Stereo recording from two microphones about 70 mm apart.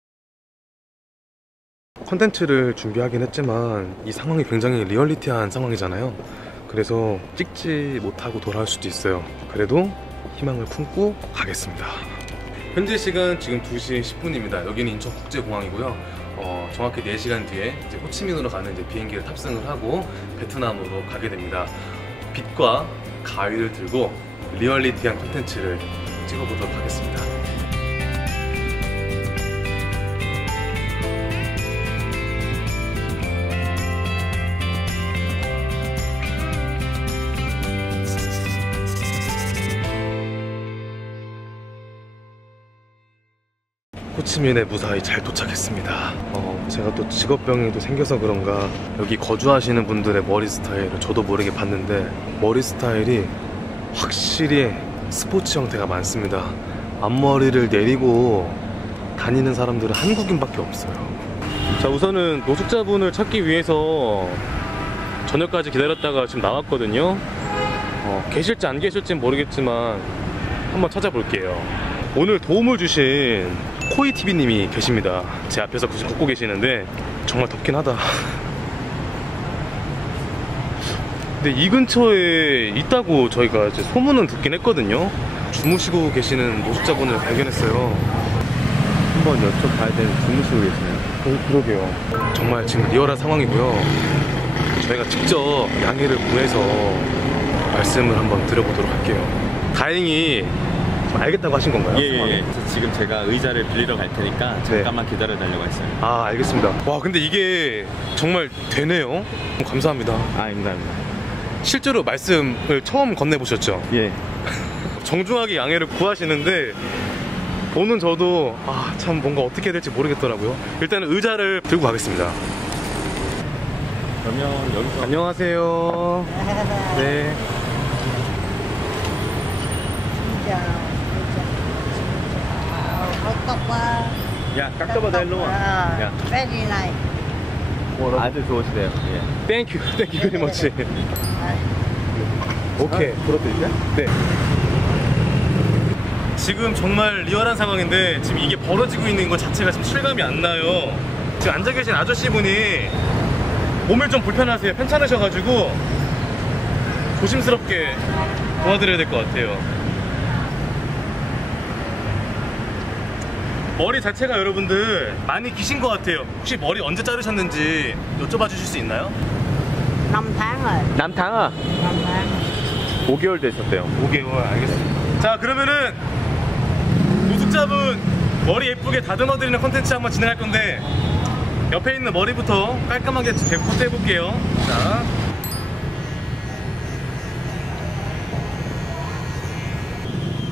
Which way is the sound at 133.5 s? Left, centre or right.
Centre.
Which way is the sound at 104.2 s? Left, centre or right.
Right.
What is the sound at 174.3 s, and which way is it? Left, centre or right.
Speech, centre.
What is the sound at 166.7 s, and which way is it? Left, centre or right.
Speech, centre.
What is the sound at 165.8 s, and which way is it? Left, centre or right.
Speech, centre.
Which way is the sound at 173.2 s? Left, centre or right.
Right.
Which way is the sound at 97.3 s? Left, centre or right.
Left.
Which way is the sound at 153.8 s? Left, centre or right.
Centre.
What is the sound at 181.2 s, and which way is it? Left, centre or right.
Speech, centre.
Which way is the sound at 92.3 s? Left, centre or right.
Centre.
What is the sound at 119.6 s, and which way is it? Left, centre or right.
Speech, centre.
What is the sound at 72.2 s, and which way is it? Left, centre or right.
Speech, right.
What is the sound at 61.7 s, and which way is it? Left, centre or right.
Speech, centre.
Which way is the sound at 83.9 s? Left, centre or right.
Right.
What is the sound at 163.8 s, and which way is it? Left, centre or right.
Speech, centre.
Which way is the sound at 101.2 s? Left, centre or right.
Centre.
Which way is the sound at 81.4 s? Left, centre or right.
Right.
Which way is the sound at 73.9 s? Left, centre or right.
Centre.